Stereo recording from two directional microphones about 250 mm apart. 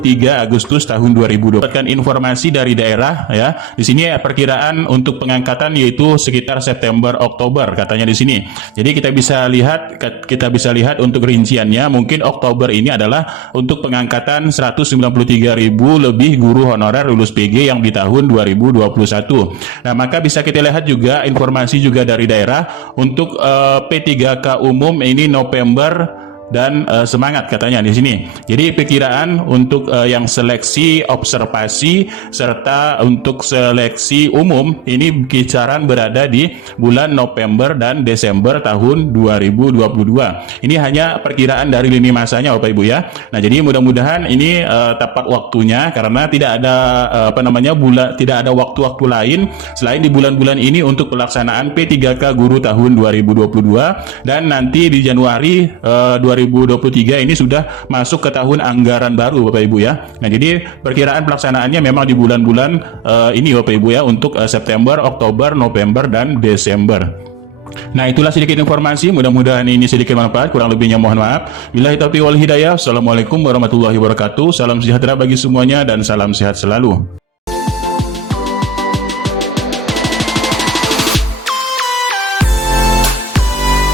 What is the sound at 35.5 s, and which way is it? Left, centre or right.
A man's voice, right.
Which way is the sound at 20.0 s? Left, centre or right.
Right.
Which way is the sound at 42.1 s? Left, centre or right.
Right.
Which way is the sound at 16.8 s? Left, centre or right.
Right.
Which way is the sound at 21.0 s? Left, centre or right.
Right.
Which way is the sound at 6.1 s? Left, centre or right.
Right.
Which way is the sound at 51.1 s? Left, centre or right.
Right.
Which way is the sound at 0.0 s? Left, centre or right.
Right.